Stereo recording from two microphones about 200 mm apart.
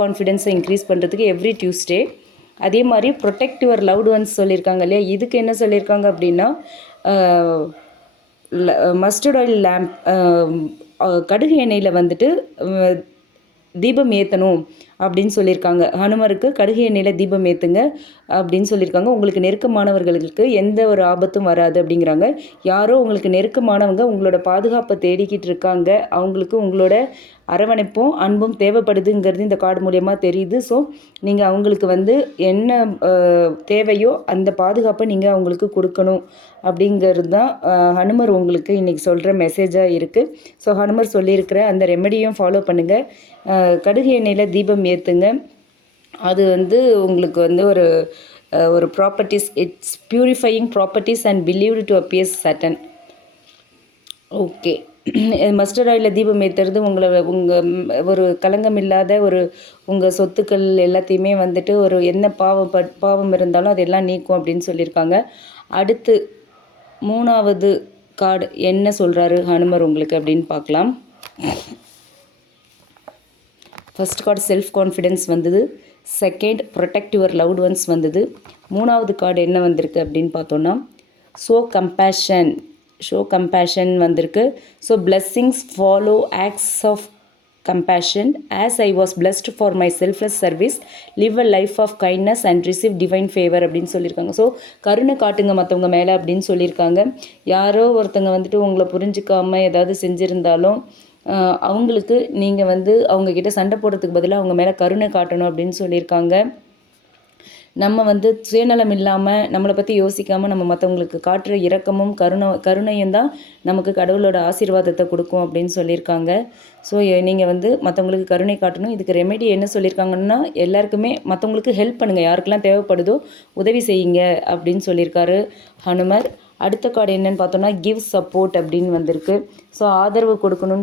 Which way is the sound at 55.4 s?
30° left (ahead or behind).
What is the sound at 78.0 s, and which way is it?
Speech, 50° left (ahead or behind).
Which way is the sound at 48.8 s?
50° left (ahead or behind).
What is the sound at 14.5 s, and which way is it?
Speech, 45° left (ahead or behind).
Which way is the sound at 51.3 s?
55° left (ahead or behind).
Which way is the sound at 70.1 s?
55° left (ahead or behind).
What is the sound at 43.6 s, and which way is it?
Speech, 30° left (ahead or behind).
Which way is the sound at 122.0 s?
55° left (ahead or behind).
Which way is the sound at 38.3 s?
50° left (ahead or behind).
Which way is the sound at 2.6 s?
30° left (ahead or behind).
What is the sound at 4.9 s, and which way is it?
Speech, 55° left (ahead or behind).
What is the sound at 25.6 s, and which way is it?
Speech, 50° left (ahead or behind).